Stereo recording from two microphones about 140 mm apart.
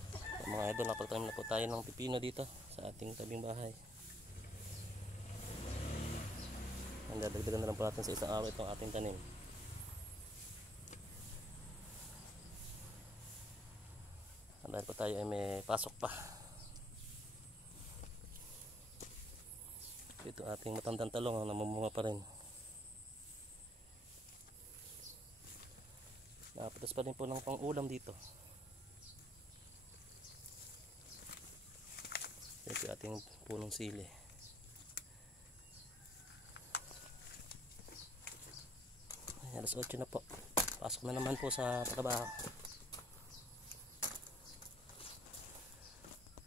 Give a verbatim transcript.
Mga idol, nakapagtanim na po tayo ng pipino dito sa ating tabing bahay. Ang dadagdagan na lang po natin sa isang araw itong ating tanim. Dahil po tayo ay may pasok pa. Ito ating matandang talong, namumunga pa rin. Nakapatas pa rin po ng pang-ulam dito. Ito ating punong sili. Ay, alas otso na po. Pasok na naman po sa trabaho.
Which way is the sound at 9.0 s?
55° right (ahead or behind).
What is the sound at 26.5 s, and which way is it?
Speech, 40° right (ahead or behind).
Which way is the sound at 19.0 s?
60° left (ahead or behind).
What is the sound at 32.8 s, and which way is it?
Speech, 5° right (ahead or behind).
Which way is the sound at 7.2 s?
25° right (ahead or behind).